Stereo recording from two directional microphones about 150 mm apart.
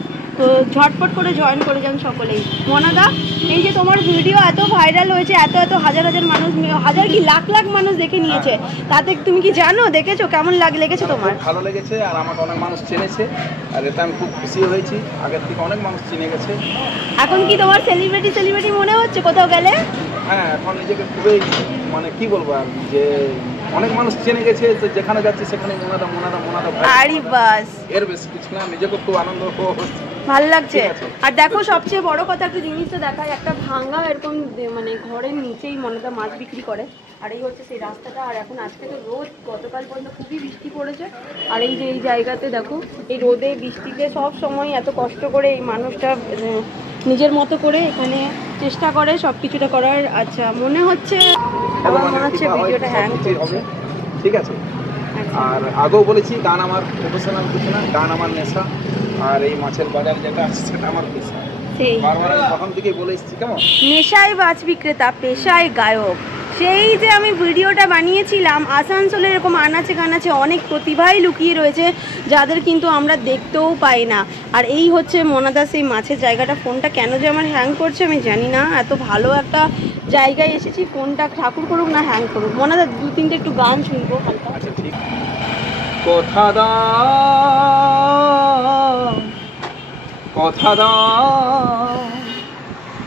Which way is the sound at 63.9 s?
20° right (ahead or behind).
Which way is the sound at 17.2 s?
30° right (ahead or behind).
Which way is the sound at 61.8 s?
50° right (ahead or behind).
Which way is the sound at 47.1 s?
35° right (ahead or behind).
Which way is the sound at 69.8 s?
20° right (ahead or behind).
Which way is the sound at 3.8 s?
65° right (ahead or behind).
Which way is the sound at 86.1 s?
10° right (ahead or behind).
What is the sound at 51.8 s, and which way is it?
A woman's voice, 15° right (ahead or behind).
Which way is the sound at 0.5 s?
50° right (ahead or behind).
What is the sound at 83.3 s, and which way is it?
Speech, 45° right (ahead or behind).